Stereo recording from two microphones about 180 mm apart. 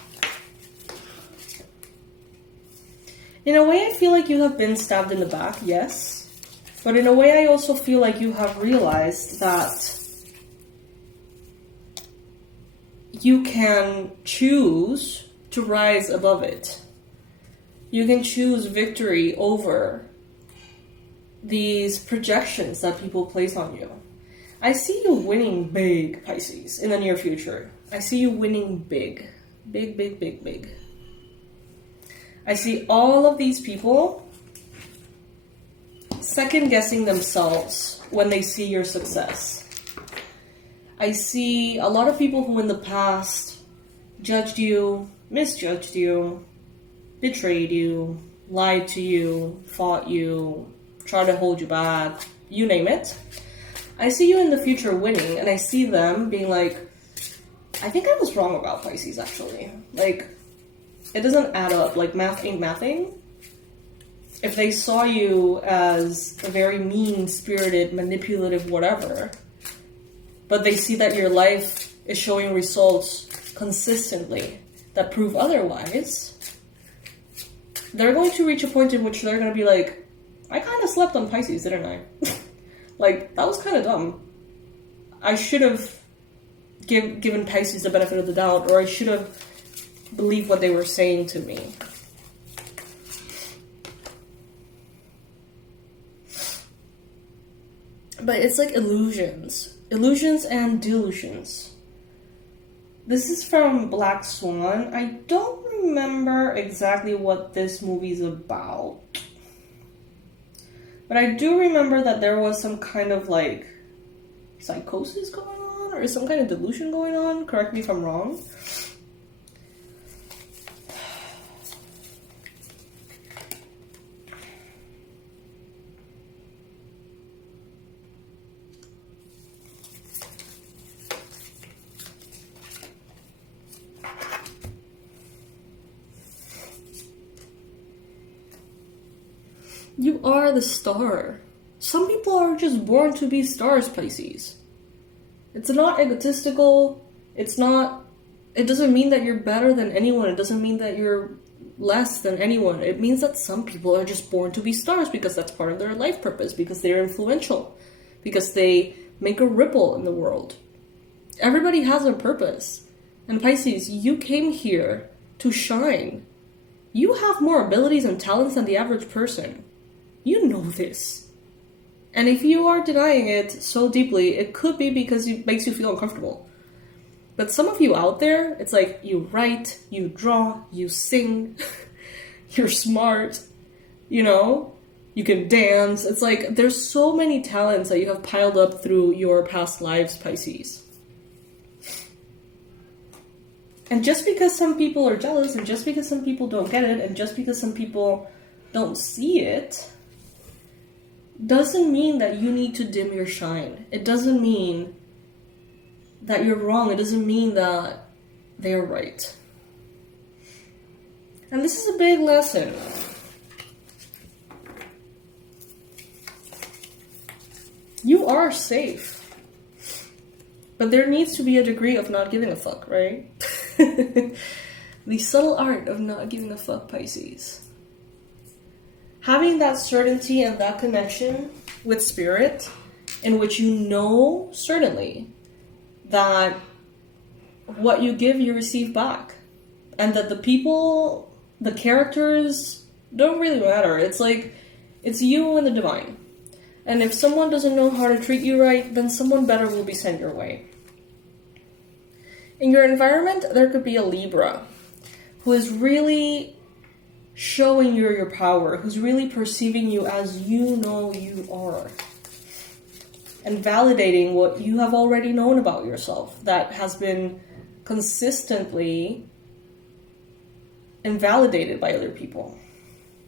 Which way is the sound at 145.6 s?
40° left (ahead or behind).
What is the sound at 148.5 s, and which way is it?
A woman's voice, 45° left (ahead or behind).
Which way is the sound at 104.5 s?
40° left (ahead or behind).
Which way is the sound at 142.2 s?
40° left (ahead or behind).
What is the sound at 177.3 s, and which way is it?
Speech, 45° left (ahead or behind).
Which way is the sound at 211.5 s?
40° left (ahead or behind).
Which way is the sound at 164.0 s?
45° left (ahead or behind).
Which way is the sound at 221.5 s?
50° left (ahead or behind).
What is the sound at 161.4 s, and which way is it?
Speech, 45° left (ahead or behind).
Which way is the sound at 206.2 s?
40° left (ahead or behind).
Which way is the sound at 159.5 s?
45° left (ahead or behind).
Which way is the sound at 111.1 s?
40° left (ahead or behind).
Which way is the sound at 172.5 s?
40° left (ahead or behind).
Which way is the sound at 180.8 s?
45° left (ahead or behind).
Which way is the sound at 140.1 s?
50° left (ahead or behind).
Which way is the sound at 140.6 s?
25° left (ahead or behind).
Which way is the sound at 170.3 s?
45° left (ahead or behind).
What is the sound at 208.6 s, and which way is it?
Speech, 50° left (ahead or behind).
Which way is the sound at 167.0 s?
45° left (ahead or behind).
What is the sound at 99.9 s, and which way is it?
A woman's voice, 50° left (ahead or behind).